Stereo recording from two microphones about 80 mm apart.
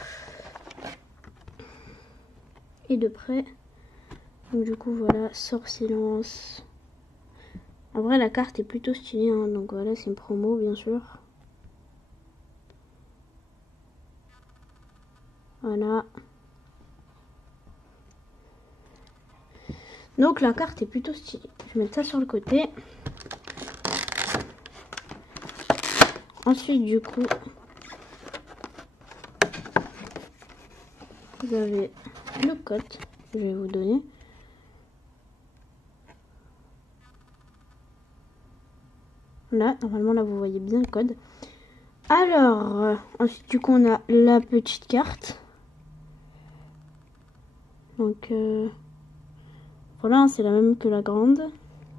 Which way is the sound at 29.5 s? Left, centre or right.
Centre.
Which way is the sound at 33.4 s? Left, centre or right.
Left.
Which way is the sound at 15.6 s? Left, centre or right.
Left.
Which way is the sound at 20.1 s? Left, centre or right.
Left.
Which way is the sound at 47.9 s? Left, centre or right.
Left.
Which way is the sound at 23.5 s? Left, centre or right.
Right.